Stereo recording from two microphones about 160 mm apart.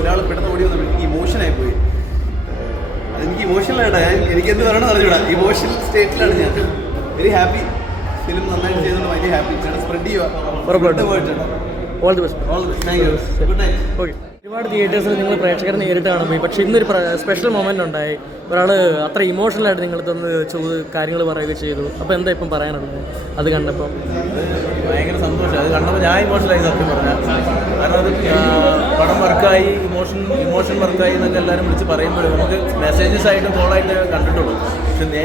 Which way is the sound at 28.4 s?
15° right (ahead or behind).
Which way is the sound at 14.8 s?
20° right (ahead or behind).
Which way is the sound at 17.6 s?
25° right (ahead or behind).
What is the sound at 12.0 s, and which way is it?
Speech, 20° right (ahead or behind).